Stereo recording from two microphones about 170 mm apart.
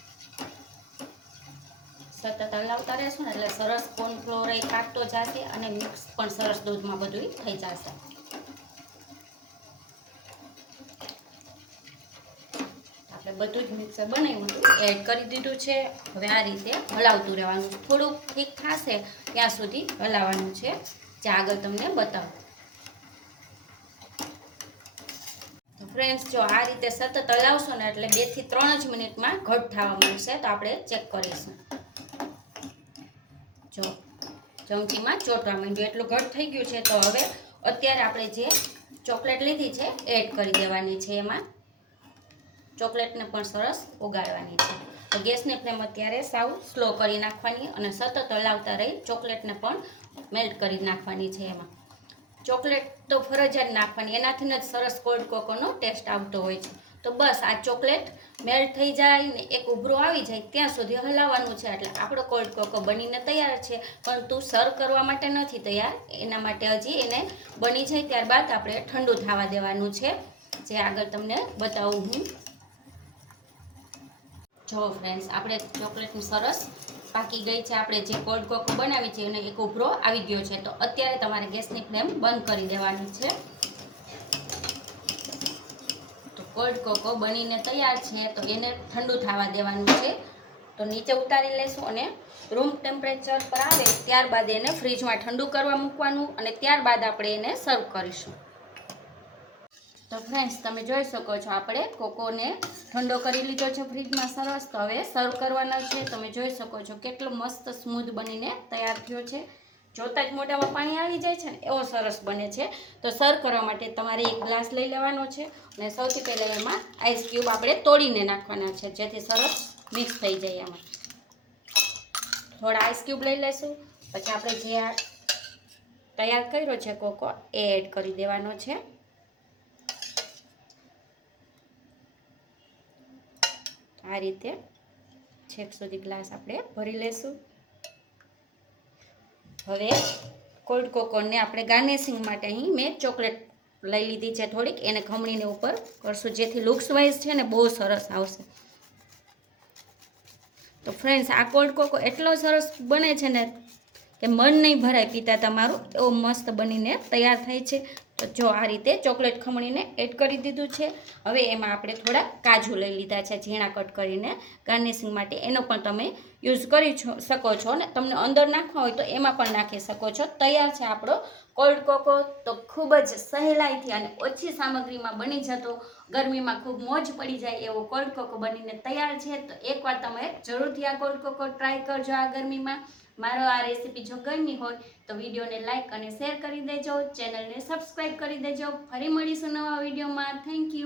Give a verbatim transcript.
સતત હલાવતા રહેશું ને એટલે સરસ કોર્નફ્લોર એ કાઢતો જશે અને મિક્સ પણ સરસ દૂધમાં બધું થઈ જશે. આપણે બધું જ મિક્સર બનાવ્યું હતું એડ કરી દીધું છે. હવે આ રીતે હલાવતું રહેવાનું. થોડુંક ઠીક થશે ત્યાં સુધી હલાવવાનું છે, જે આગળ તમને બતાવું. તો ફ્રેન્ડ્સ, જો આ રીતે સતત હલાવશો ને એટલે બે થી ત્રણ જ મિનિટમાં ઘટ થવા મળશે. તો આપણે ચેક કરીશું. જો ચમચીમાં ચોટવા માંડ્યું એટલું ઘટ થઈ ગયું છે. તો હવે અત્યારે આપણે જે ચોકલેટ લીધી છે એડ કરી દેવાની છે. એમાં ચોકલેટને પણ સરસ ઓગાળવાની છે. તો ગેસની ફ્લેમ અત્યારે સાવ સ્લો કરી નાખવાની અને સતત હલાવતા રહી ચોકલેટને પણ મેલ્ટ કરી નાખવાની છે. એમાં ચોકલેટ તો ફરજિયાત નાખવાની, એનાથી જ સરસ કોલ્ડ કોકોનો ટેસ્ટ આવતો હોય છે. તો બસ આ ચોકલેટ મેલ્ટ થઈ જાય ને એક ઉભરો આવી જાય ત્યાં સુધી હલાવવાનું છે. એટલે આપણો કોલ્ડ કોકો બનીને તૈયાર છે, પરંતુ સર્વ કરવા માટે નથી તૈયાર. એના માટે હજી એને બની જાય ત્યારબાદ આપણે ઠંડુ થવા દેવાનું છે, જે આગળ તમને બતાવું હું. જો ફ્રેન્ડ્સ, આપણે ચોકલેટની સરસ પાકી ગઈ છે. આપણે જે કોલ્ડ કોકો બનાવી છે એને એક ઉભરો આવી ગયો છે. તો અત્યારે તમારે ગેસની ફ્લેમ બંધ કરી દેવાની છે. તો કોલ્ડ કોકો બનીને તૈયાર છે. તો એને ઠંડુ થવા દેવાનું છે. તો નીચે ઉતારી લેશું અને રૂમ ટેમ્પરેચર પર આવે ત્યારબાદ એને ફ્રીજમાં ઠંડુ કરવા મૂકવાનું અને ત્યારબાદ આપણે એને સર્વ કરીશું. તો ફ્રેન્ડ્સ, તમે જોઈ શકો છો આપણે કોકોને ઠંડો કરી લીધો છે ફ્રીજમાં સરસ. તો હવે સર્વ કરવાનો છે. તમે જોઈ શકો છો કેટલો મસ્ત સ્મૂધ બનીને તૈયાર થયો છે. જોતાં જ મોઢામાં પાણી આવી જાય છે ને એવો સરસ બને છે. તો સર્વ કરવા માટે તમારે એક ગ્લાસ લઈ લેવાનો છે અને સૌથી પહેલાં એમાં આઈસ ક્યુબ આપણે તોડીને નાખવાના છે, જેથી સરસ મિક્સ થઈ જાય. એમાં થોડા આઈસ ક્યુબ લઈ લઈશું. પછી આપણે જે આ તૈયાર કર્યો છે કોકો એ એડ કરી દેવાનો છે. આ રીતે છેક સુધી ગ્લાસ આપણે ભરી લેશું. હવે કોલ્ડ કોકોને આપણે ગાર્નિશિંગ માટે અહીં મેં ચોકલેટ લઈ લીધી છે થોડીક, એને ખમણીને ઉપર કરશું, જેથી લુક્સ વાઇઝ છે ને બહુ સરસ આવશે. તો ફ્રેન્ડ્સ, આ કોલ્ડ કોકો એટલો સરસ બને છે ને કે મન નહીં ભરાય પીતા તમારું, એવો મસ્ત બનીને તૈયાર થાય છે. તો જો આ રીતે ચોકલેટ ખમણીને એડ કરી દીધું છે. હવે એમાં આપણે થોડા કાજુ લઈ લીધા છે ઝીણા કટ કરીને ગાર્નિશિંગ માટે. એનો પણ તમે યુઝ કરી શકો છો ને તમને અંદર નાખવા હોય તો એમાં પણ નાખી શકો છો. તૈયાર છે આપણો કોલ્ડ કોકો. તો ખૂબ જ સહેલાઈથી અને ઓછી સામગ્રીમાં બની જતો, ગરમીમાં ખૂબ મોજ પડી જાય એવો કોલ્ડ કોકો બનીને તૈયાર છે. તો એકવાર તમે જરૂરથી આ કોલ્ડ કોકો ટ્રાય કરજો આ ગરમીમાં. મારો આ રેસીપી જો ગમી હોય તો વિડીયોને લાઇક અને શેર કરી દેજો, ચેનલને સબસ્ક્રાઈબ કરી દેજો. ફરી મળીશું નવા વિડીયોમાં. Thank you.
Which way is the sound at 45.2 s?
50° right (ahead or behind).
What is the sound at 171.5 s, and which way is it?
A woman's voice, 25° right (ahead or behind).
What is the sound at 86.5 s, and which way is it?
A woman's voice, 25° right (ahead or behind).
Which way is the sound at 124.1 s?
15° right (ahead or behind).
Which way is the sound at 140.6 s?
45° right (ahead or behind).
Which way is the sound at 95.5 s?
5° left (ahead or behind).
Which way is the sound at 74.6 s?
35° right (ahead or behind).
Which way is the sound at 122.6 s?
30° right (ahead or behind).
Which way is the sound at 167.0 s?
45° right (ahead or behind).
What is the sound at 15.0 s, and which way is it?
A woman's voice, 65° right (ahead or behind).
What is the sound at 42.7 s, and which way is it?
A woman's voice, 55° right (ahead or behind).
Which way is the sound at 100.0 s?
20° right (ahead or behind).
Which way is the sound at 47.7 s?
45° right (ahead or behind).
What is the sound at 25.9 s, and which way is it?
A woman's voice, 45° right (ahead or behind).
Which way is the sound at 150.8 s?
55° right (ahead or behind).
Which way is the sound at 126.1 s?
40° right (ahead or behind).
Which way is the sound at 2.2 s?
40° right (ahead or behind).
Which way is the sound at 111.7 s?
35° right (ahead or behind).